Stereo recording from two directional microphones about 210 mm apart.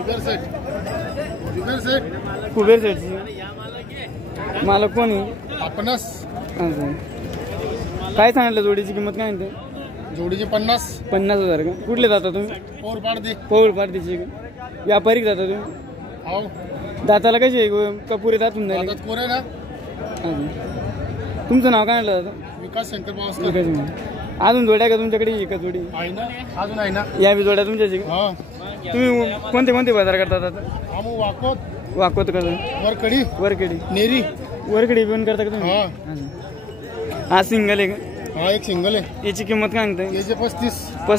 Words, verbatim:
कुबेर सेठ मालक कोणी आपणच काय सांगितलं जोडीची किंमत काय म्हणते जोडीची पन्नास पन्नास हजार का कुठले जाता तुम्ही पौर पाडदी पौर पाडदीची व्यापारी जाता तुम्ही हो दाताला कशी का पुरे दातून झाले कोरे ना तुमचं नाव काय म्हणलं दादा विकास शंकर बावस्कर अजून जोड्या का तुमच्याकडे एका जोडी आहे ना अजून आहे ना या बी जोड्या तुमच्याची तुम्ही कोणते कोणते बाजार करतात आता आम्ही वाकोत वाकोत करतो वरकडी वरकडी नेरी वरकडी पण करता का तुम्ही हा सिंगल आहे का हा एक सिंगल आहे याची किंमत काय म्हणते याची पस्तीस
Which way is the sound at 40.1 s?
45° left (ahead or behind).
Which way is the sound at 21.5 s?
20° right (ahead or behind).